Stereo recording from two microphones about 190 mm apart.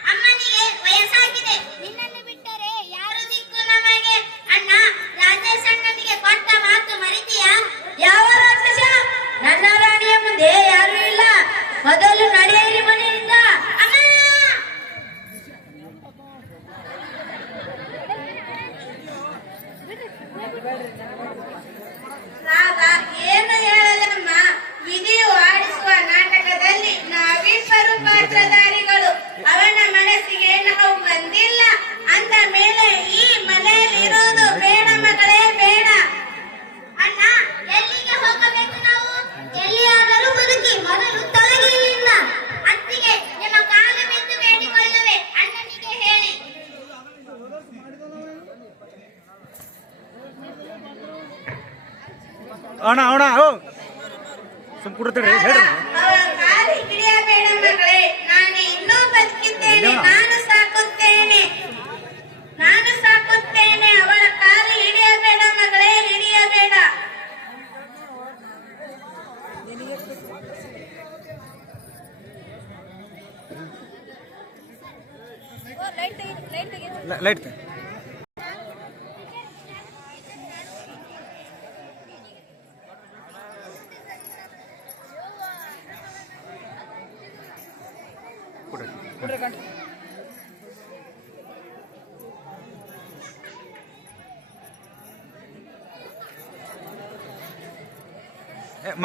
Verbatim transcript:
ಅಮ್ಮನಿಗೆ ವಯಸ್ಸಾಗಿದೆ, ನಿನ್ನನ್ನು ಬಿಟ್ಟರೆ ಯಾರು ದಿಕ್ಕು ನಮಗೆ. ಅಣ್ಣ ರಾಜೇಶ್ ಅಣ್ಣನಿಗೆ ಕೊಟ್ಟ ಮಾತು ಮರಿತೀಯಾ? ಯಾವ ರಾಕ್ಷಸ? ನನ್ನ ರಾಣಿಯ ಮುಂದೆ ಯಾರು ಇಲ್ಲ, ಮೊದಲು ನಡೆಯಿರಿ ಮನೆಯಿಂದ. ಅಮ್ಮ ಏನು ಹೇಳಲಮ್ಮ, ವಿಧಿಯು ಆಡಿಸುವ ನಾಟಕದಲ್ಲಿ ನಾವಿಬ್ಬರು ಪಾತ್ರಧಾರಿಗಳು. ಅವನ ಮನಸ್ಸಿಗೆ ನಾವು ಬಂದಿಲ್ಲ ಅಂದ ಮೇಲೆ ಈ ಮನೆಯಲ್ಲಿ ಇರುವುದು ಬೇಡ ಮಗಳೇ, ಬೇಡ. ಅಣ್ಣ ಎಲ್ಲಿಗೆ ಹೋಗಬೇಕು ನಾವು? ಎಲ್ಲಿಯಾದರೂ ಬದುಕಿ, ಮೊದಲು ತೊಲಗಿ ಇಲ್ಲಿಂದ. ಅತ್ತಿಗೆ ನಿಮ್ಮ ಕಾಲ ಬಿದ್ದು ಬೇಡಿಕೊಳ್ಳುವೆ, ಅಣ್ಣನಿಗೆ ಹೇಳಿ. ಅಣ್ಣ ಅಣ್ಣ ಸುಮ್ ಕೊಡ್ತೀರಿ ಹೇಳಿ. ಹಿಡಿಯಬೇಡ ಮಗಳೇ, ನಾನು ಇನ್ನೂ ಬದುಕಿದ್ದೇನೆ, ನಾನು ಸಾಕುತ್ತೇನೆ, ನಾನು ಸಾಕುತ್ತೇನೆ. ಅವಳ ಕಾಲು ಹಿಡಿಯಬೇಡ ಮಗಳೇ, ಹಿಡಿಯಬೇಡ. ಲೈಟ್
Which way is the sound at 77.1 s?
10° left (ahead or behind).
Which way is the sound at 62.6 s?
65° right (ahead or behind).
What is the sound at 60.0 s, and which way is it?
Music, 65° right (ahead or behind).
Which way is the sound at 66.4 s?
60° right (ahead or behind).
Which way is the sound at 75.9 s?
40° left (ahead or behind).